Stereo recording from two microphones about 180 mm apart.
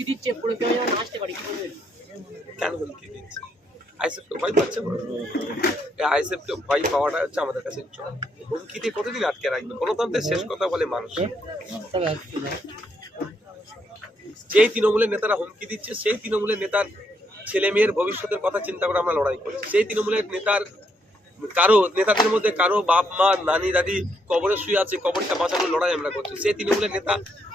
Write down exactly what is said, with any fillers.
দিচ্ছে পুরো কেউ যেন আসতে পারি কি বলবেন? কেন বলি কি দিচ্ছে? আইএসএফকে ভয় পাচ্ছে বড়। এই আইএসএফকে ভয় পাওয়াটা হচ্ছে আমাদের কাছে চল। হুমকিতে কতদিন আটকে রাখবে? গণতন্ত্রের শেষ কথা বলে মানুষ। যেই তৃণমূলের নেতারা হুমকি দিচ্ছে সেই তৃণমূলের নেতার ছেলে মেয়ের ভবিষ্যতের কথা চিন্তা করে আমরা লড়াই করছি। সেই তৃণমূলের নেতার কারো নেতাদের মধ্যে কারো বাপ মা নানি দাদি কবরে শুয়ে আছে, কবরটা বাঁচানোর লড়াই আমরা করছি। সেই তৃণমূলের নেতা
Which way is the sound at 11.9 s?
25° right (ahead or behind).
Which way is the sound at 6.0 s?
5° right (ahead or behind).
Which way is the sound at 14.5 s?
5° right (ahead or behind).